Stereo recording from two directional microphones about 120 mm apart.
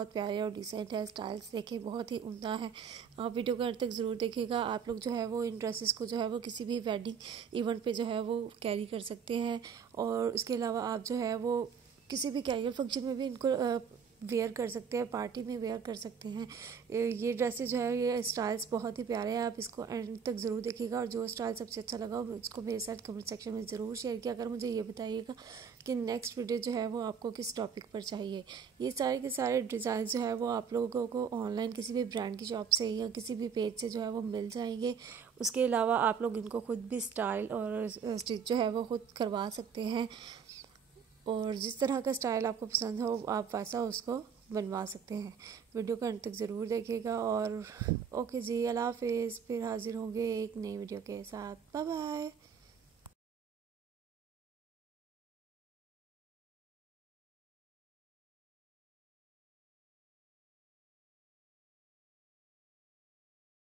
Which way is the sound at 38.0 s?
35° right (ahead or behind).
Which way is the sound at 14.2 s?
25° right (ahead or behind).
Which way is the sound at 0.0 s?
35° right (ahead or behind).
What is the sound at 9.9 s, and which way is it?
A woman's voice, 30° right (ahead or behind).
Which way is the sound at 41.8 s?
25° right (ahead or behind).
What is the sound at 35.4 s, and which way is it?
A woman's voice, 5° right (ahead or behind).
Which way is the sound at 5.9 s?
35° right (ahead or behind).